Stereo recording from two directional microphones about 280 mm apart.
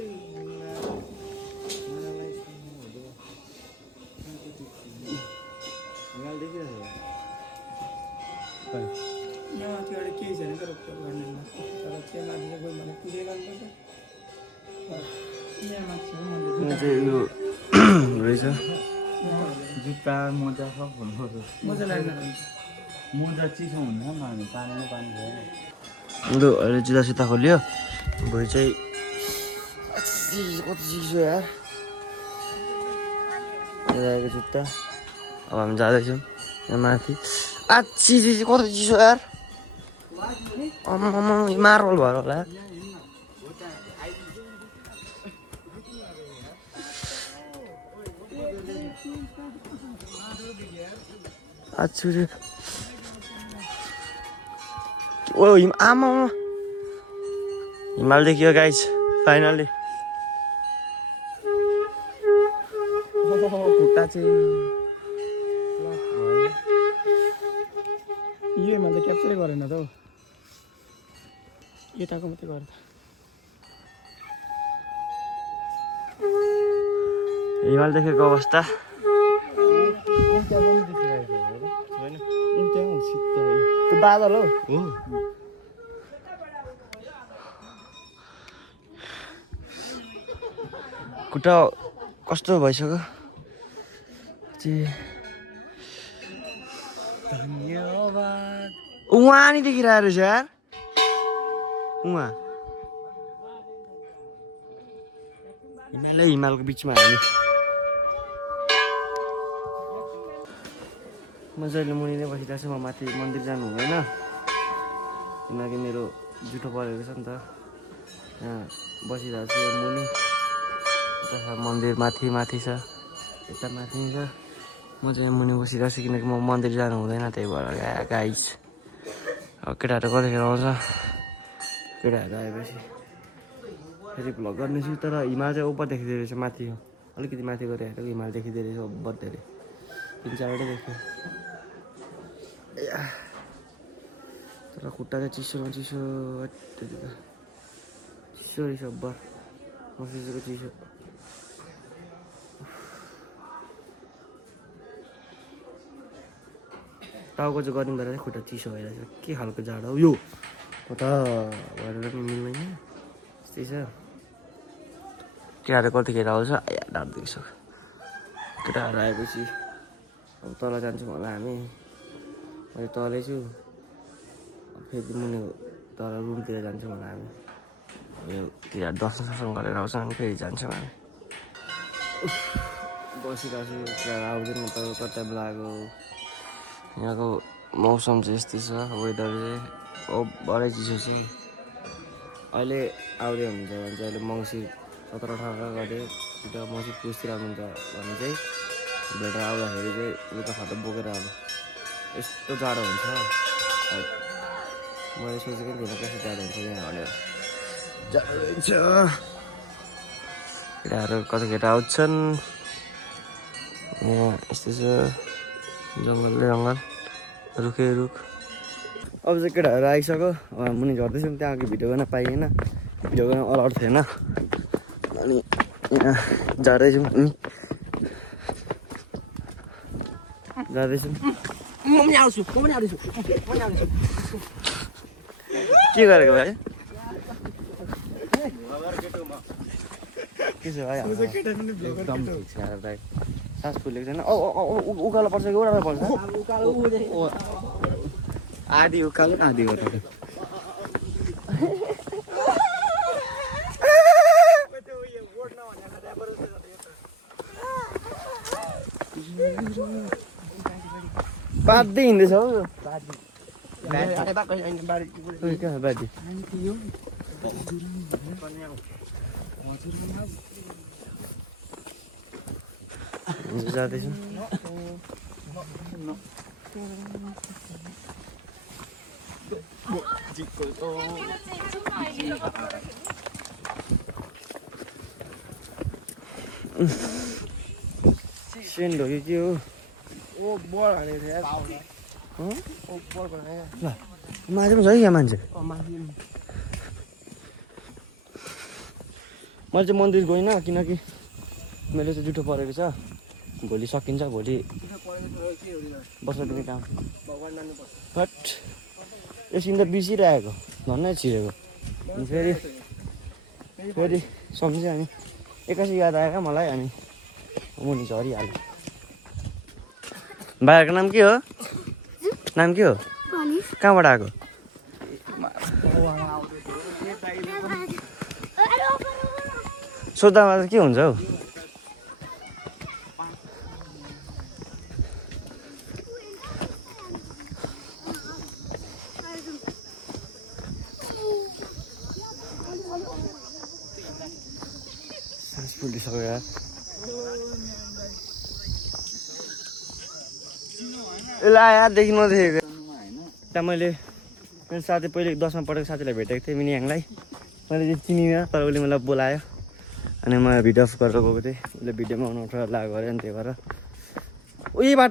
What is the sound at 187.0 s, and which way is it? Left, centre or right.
Speech, centre.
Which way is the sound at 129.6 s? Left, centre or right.
Centre.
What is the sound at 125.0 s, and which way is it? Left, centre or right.
Speech, centre.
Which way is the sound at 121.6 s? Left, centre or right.
Centre.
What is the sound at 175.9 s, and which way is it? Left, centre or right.
Speech, centre.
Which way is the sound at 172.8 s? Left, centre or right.
Centre.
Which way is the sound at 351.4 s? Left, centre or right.
Centre.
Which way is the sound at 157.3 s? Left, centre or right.
Centre.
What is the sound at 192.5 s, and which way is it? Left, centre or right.
Speech, right.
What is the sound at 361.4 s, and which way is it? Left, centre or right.
Speech, centre.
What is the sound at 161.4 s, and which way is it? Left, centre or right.
Speech, right.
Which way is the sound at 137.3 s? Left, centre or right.
Centre.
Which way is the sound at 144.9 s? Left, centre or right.
Centre.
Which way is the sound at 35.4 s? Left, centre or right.
Centre.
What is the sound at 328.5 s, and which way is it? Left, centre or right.
Clip-clop, right.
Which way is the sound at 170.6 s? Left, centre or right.
Centre.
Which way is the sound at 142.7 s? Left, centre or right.
Centre.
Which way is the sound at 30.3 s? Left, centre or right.
Centre.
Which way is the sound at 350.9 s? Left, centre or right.
Left.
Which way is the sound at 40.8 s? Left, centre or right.
Centre.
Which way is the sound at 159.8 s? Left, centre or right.
Centre.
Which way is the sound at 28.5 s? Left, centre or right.
Right.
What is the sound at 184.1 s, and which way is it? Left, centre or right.
Speech, centre.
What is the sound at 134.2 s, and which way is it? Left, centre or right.
Speech, centre.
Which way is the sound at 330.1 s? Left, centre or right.
Centre.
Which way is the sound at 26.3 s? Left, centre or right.
Centre.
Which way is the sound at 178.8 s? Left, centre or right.
Centre.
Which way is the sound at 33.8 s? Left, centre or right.
Centre.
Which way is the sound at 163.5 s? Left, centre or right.
Centre.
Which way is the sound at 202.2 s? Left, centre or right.
Centre.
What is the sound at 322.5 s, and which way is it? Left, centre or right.
Speech, centre.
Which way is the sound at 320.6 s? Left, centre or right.
Centre.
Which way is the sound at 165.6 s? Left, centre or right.
Centre.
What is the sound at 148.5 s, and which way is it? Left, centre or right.
Speech, centre.